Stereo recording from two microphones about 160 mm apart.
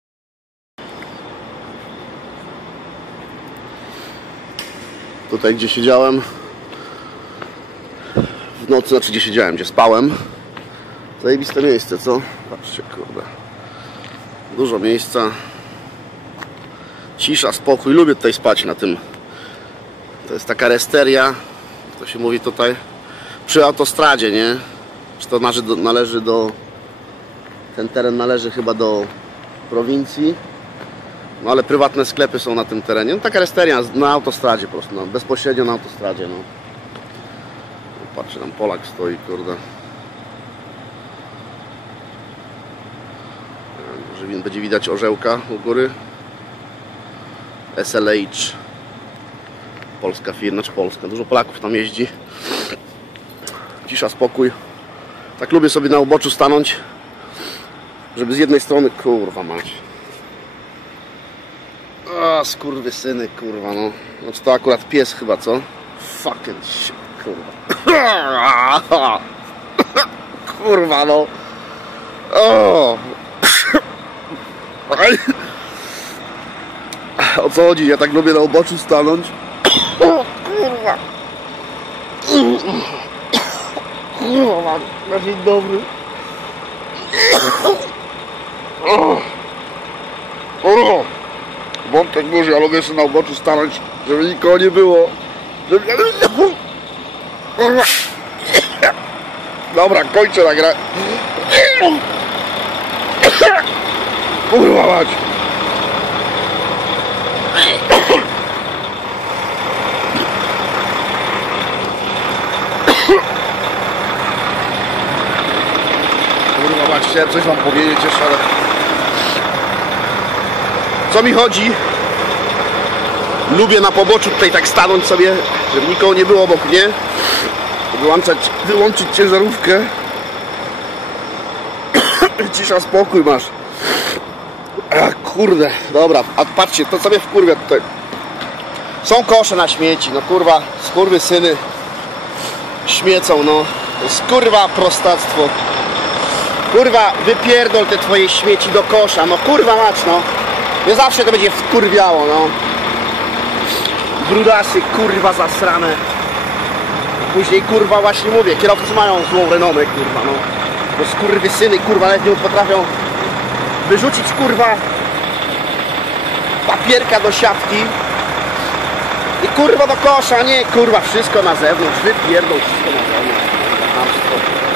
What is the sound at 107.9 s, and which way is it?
Vehicle, 10° right (ahead or behind).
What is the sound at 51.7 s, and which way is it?
Speech, 5° right (ahead or behind).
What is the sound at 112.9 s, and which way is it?
Throat clearing, centre (ahead or behind).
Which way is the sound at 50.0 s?
5° left (ahead or behind).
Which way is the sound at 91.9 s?
Centre (ahead or behind).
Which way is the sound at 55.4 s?
5° right (ahead or behind).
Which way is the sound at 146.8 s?
Centre (ahead or behind).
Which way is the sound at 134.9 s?
15° right (ahead or behind).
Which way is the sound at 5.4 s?
25° right (ahead or behind).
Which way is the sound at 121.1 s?
5° right (ahead or behind).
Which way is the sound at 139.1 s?
5° right (ahead or behind).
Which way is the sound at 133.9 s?
10° right (ahead or behind).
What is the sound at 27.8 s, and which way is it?
Speech, 25° right (ahead or behind).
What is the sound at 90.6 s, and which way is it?
Vehicle, centre (ahead or behind).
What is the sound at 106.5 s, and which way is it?
Vehicle, 25° left (ahead or behind).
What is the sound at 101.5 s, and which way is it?
Vehicle, 5° right (ahead or behind).